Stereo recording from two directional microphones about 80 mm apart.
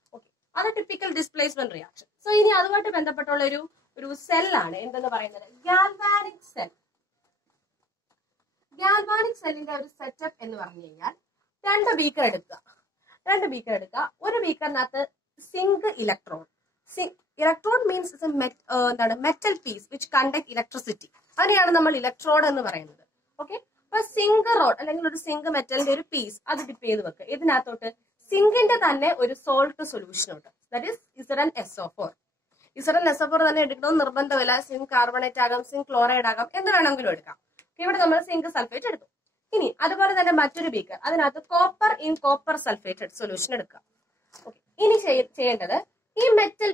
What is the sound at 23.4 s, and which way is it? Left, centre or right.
A woman's voice, left.